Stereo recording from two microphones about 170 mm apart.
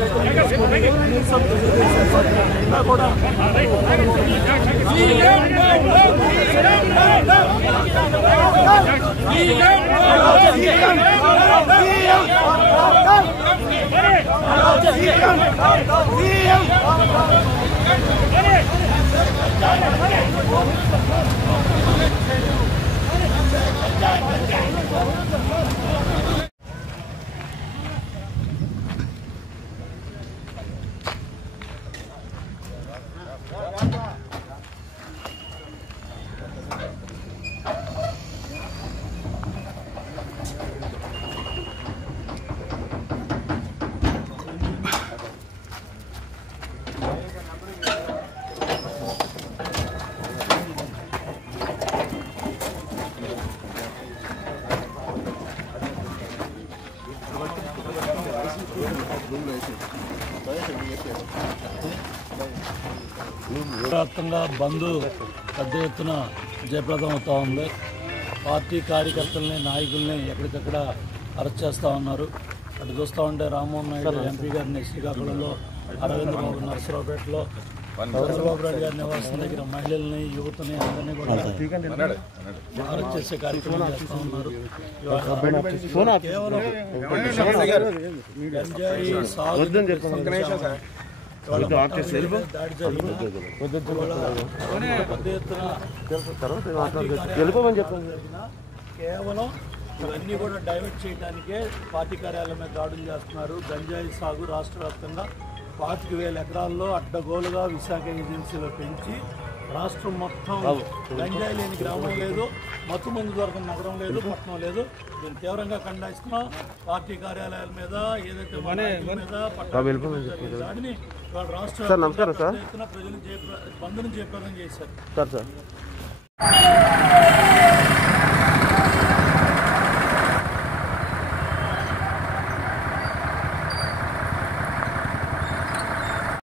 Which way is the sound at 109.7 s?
5° left (ahead or behind).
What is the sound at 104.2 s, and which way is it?
Speech, 10° left (ahead or behind).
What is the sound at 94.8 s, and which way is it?
Speech, 90° right.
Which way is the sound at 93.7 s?
25° left (ahead or behind).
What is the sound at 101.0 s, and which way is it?
Speech, centre (ahead or behind).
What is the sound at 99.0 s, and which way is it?
Speech, 15° left (ahead or behind).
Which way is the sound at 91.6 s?
65° left (ahead or behind).